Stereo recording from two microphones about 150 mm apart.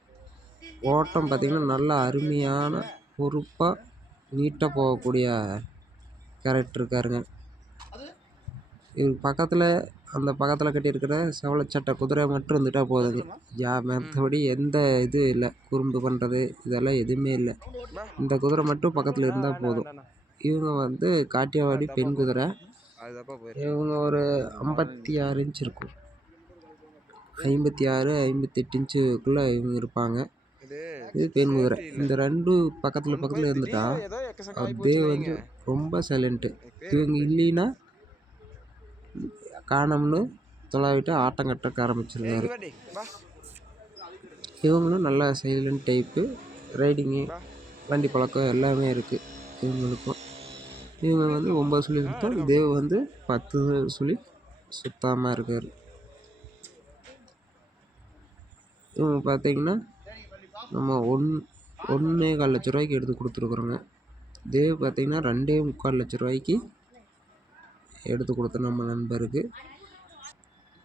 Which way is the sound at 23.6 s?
15° right (ahead or behind).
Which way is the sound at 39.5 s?
35° right (ahead or behind).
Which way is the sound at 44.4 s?
30° right (ahead or behind).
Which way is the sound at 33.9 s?
15° left (ahead or behind).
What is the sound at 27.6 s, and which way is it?
Speech, 35° right (ahead or behind).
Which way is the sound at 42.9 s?
20° right (ahead or behind).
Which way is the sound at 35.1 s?
5° right (ahead or behind).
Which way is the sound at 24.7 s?
30° right (ahead or behind).